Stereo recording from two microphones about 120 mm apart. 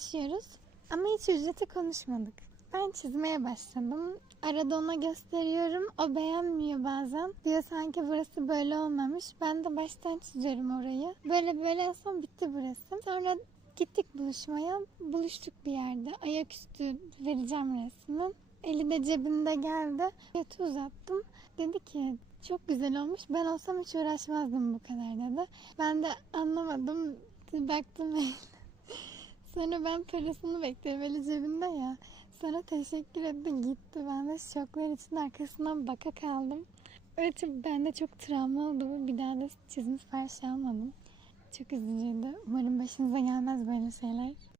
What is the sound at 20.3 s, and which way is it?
A woman's voice, 45° right (ahead or behind).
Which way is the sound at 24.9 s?
40° right (ahead or behind).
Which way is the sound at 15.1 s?
55° right (ahead or behind).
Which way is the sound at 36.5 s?
75° right (ahead or behind).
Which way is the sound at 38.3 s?
45° right (ahead or behind).